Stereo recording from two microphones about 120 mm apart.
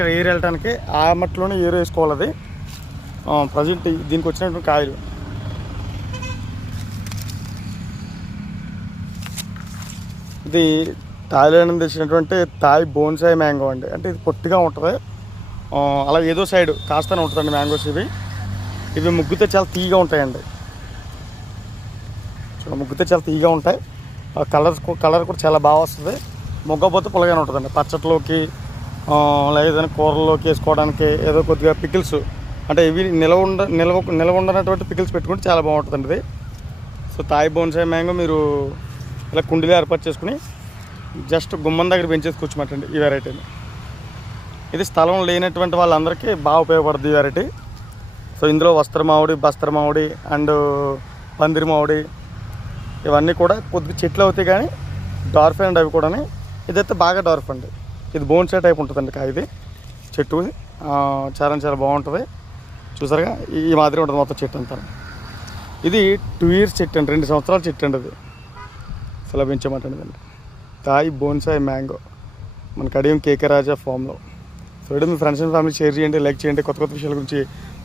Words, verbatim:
ఏరు వెళ్ళటానికి ఆ మట్టిలోనే ఏరు వేసుకోవాలి. అది ప్రజెంట్ దీనికి వచ్చినటువంటి కాయలు. ఇది థాయిలాండ్ నుంచి తెచ్చినటువంటి థాయ్ బోన్సాయి మ్యాంగో అండి. అంటే ఇది పొట్టిగా ఉంటుంది, అలా ఏదో సైడ్ కాస్తూనే ఉంటుందండి మ్యాంగోస్. ఇవి ఇవి ముగ్గుతో చాలా తీయగా ఉంటాయండి. చూడ ముగ్గుతో చాలా తీయగా ఉంటాయి. కలర్ కలర్ కూడా చాలా బాగా వస్తుంది. మొగ్గపోతే పుల్లగానే ఉంటుందండి. పచ్చట్లోకి లేదా కూరల్లోకి వేసుకోవడానికి, ఏదో కొద్దిగా పికిల్స్ అంటే ఇవి నిలవ ఉండ నిలవ నిలవ ఉండనటువంటి పికిల్స్ పెట్టుకుంటే చాలా బాగుంటుందండి ఇది. సో థాయ్ బోన్సాయి మ్యాంగో మీరు ఇలా కుండీలో ఏర్పాటు చేసుకుని జస్ట్ గుమ్మం దగ్గర పెంచేసుకోవచ్చమంటండి ఈ వెరైటీని. ఇది స్థలం లేనటువంటి వాళ్ళందరికీ బాగా ఉపయోగపడుతుంది ఈ వెరైటీ. సో ఇందులో వస్త్ర మామిడి, బస్త్ర మామిడి అండ్ పందిరి మామిడి ఇవన్నీ కూడా కొద్దిగా చెట్లు అవుతాయి, కానీ డార్ఫ్ అండ్ అవి కూడా. ఇదైతే బాగా డార్ఫ్ అండి. ఇది బోన్సే టైప్ ఉంటుందండి కాయ. ఇది చెట్టు చాలా చాలా బాగుంటుంది. చూసారుగా ఈ మాదిరి ఉంటుంది మొత్తం చెట్టు అంతా. ఇది టూ ఇయర్స్ చెట్టు అండి, రెండు సంవత్సరాల చెట్టు అండి. అది అసలు పెంచమంటండి థాయ్ బోన్సాయి మ్యాంగో మన కడియం కేకే రాజా ఫామ్లో. So me friends and family share చేయండి, లైక్ చేయండి. కొత్త కొత్త విషయాల గురించి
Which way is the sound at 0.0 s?
15° left (ahead or behind).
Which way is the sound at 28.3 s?
35° left (ahead or behind).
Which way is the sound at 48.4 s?
15° left (ahead or behind).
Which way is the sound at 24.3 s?
15° left (ahead or behind).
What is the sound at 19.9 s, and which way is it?
Speech, 25° left (ahead or behind).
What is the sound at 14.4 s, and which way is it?
Speech, 30° left (ahead or behind).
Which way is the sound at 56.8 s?
10° left (ahead or behind).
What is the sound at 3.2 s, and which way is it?
Speech, 45° left (ahead or behind).